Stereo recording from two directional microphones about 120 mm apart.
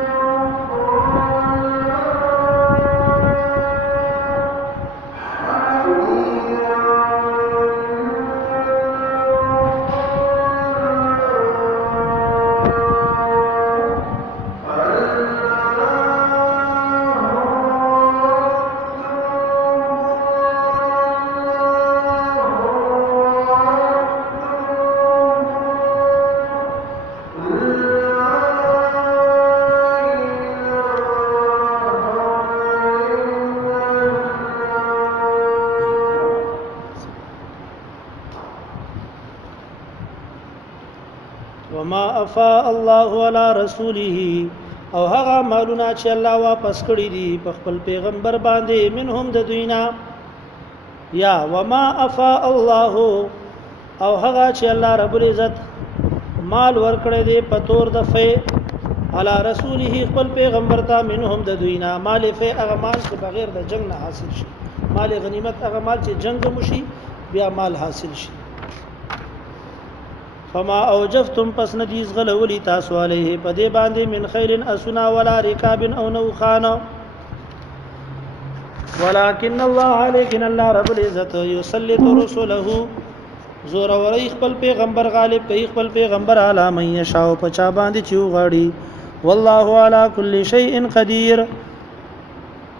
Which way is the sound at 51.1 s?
35° left (ahead or behind).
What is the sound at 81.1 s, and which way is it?
Speech, 50° left (ahead or behind).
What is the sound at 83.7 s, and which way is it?
A man's voice, 70° left (ahead or behind).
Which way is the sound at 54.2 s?
40° left (ahead or behind).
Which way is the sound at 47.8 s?
50° left (ahead or behind).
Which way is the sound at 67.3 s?
65° left (ahead or behind).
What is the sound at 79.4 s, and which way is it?
Speech, 30° left (ahead or behind).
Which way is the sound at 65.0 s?
50° left (ahead or behind).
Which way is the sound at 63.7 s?
55° left (ahead or behind).